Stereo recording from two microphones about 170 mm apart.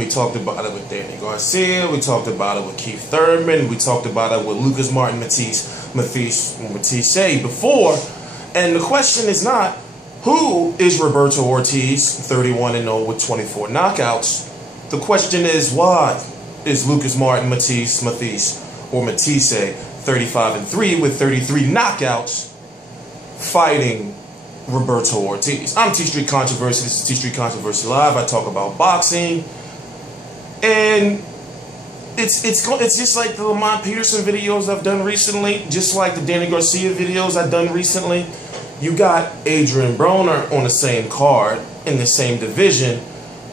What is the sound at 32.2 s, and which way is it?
A man's voice, 10° left (ahead or behind).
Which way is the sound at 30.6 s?
5° left (ahead or behind).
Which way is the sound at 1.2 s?
20° left (ahead or behind).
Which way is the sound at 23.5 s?
10° left (ahead or behind).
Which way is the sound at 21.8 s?
5° left (ahead or behind).